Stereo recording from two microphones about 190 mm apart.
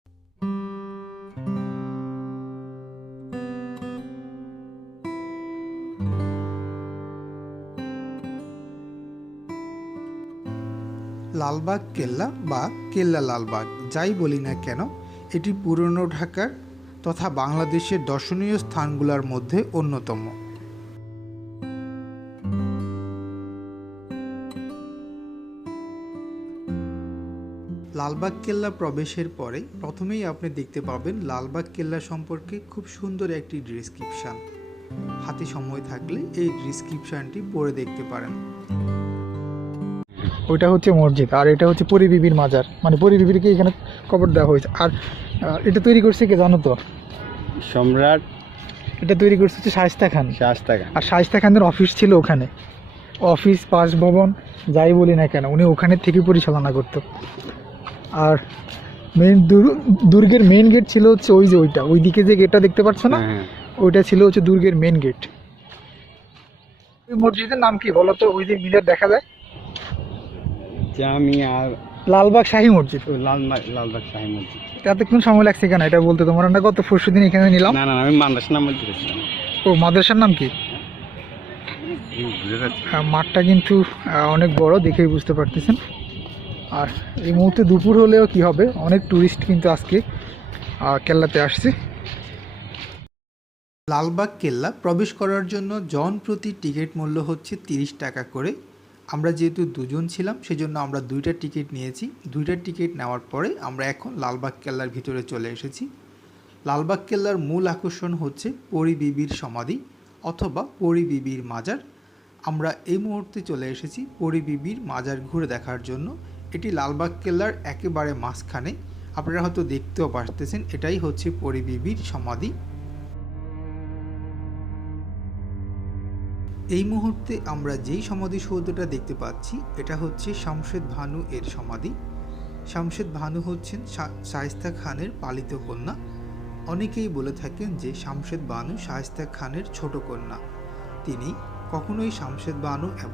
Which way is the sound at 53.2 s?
5° right (ahead or behind).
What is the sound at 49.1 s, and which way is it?
Speech, 15° right (ahead or behind).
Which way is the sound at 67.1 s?
5° right (ahead or behind).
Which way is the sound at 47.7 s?
45° right (ahead or behind).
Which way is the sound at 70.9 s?
40° left (ahead or behind).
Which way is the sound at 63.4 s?
5° left (ahead or behind).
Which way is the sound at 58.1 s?
10° left (ahead or behind).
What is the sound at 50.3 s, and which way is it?
A man's voice, 45° right (ahead or behind).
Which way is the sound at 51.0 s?
5° left (ahead or behind).